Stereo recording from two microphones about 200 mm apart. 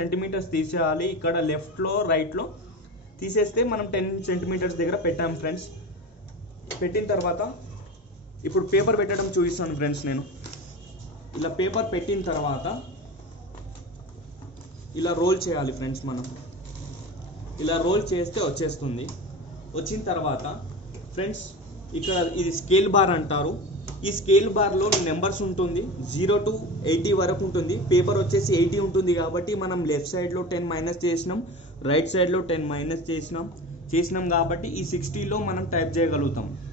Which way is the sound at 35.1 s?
40° left (ahead or behind).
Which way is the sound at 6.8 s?
55° left (ahead or behind).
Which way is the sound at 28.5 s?
20° left (ahead or behind).